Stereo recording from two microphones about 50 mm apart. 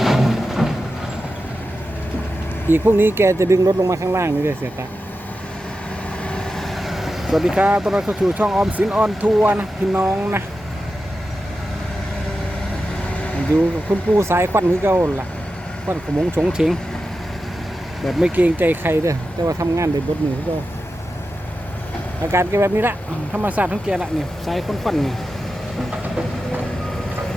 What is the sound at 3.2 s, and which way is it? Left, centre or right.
Speech, right.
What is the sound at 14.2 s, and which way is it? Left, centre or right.
Speech, right.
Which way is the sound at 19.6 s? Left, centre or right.
Right.